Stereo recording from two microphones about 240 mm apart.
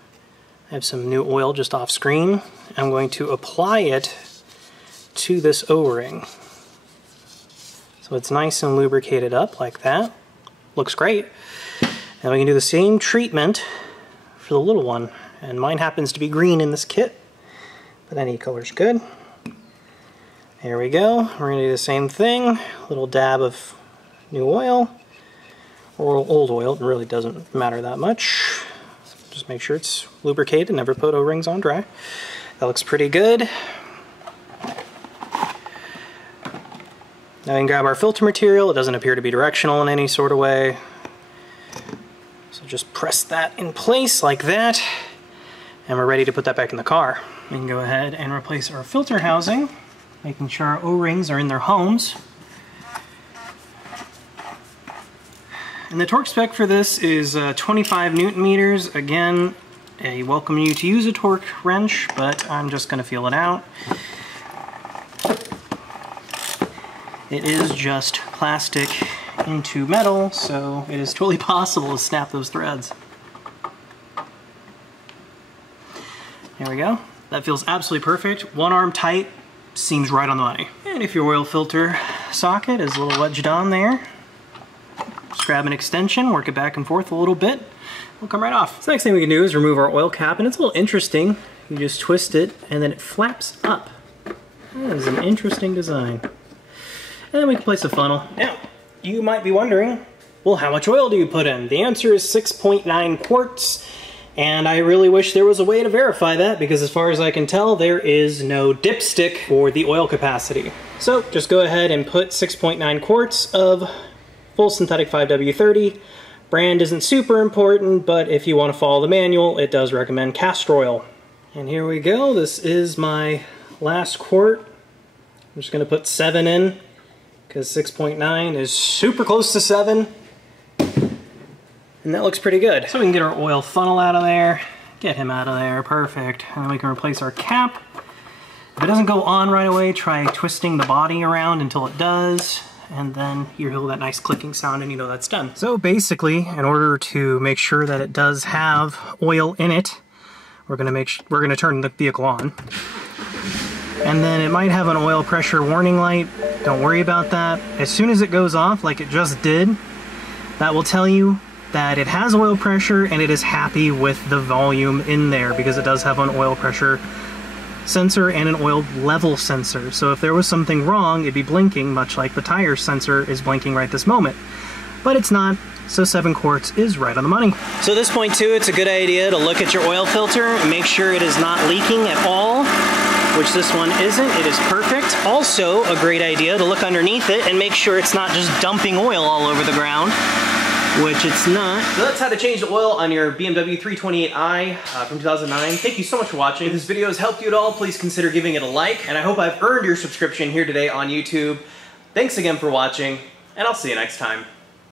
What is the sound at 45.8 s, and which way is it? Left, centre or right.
Speech, centre.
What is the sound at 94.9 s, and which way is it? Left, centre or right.
Speech, centre.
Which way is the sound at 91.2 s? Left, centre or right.
Centre.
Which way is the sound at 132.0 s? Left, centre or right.
Centre.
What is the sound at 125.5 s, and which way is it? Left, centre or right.
Speech, centre.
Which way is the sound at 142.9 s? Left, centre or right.
Centre.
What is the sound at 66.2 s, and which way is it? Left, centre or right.
Mechanisms, centre.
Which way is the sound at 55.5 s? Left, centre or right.
Centre.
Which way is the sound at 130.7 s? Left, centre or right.
Centre.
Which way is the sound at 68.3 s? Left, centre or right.
Centre.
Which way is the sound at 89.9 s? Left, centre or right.
Right.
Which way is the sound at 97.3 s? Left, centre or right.
Centre.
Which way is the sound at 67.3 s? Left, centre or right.
Centre.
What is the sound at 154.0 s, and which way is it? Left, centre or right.
Speech, centre.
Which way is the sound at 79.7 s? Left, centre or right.
Centre.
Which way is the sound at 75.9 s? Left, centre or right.
Centre.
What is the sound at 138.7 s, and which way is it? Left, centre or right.
Speech, centre.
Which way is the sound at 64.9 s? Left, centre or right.
Centre.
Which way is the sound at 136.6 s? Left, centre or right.
Centre.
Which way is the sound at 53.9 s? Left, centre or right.
Centre.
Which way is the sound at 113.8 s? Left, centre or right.
Centre.